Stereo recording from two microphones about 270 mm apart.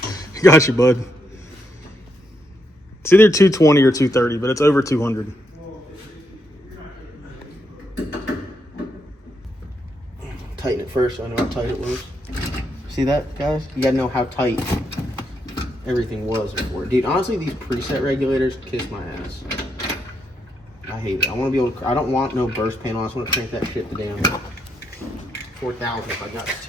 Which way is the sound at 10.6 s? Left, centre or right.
Centre.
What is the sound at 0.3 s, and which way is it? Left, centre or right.
Speech, centre.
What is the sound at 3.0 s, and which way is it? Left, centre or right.
Speech, centre.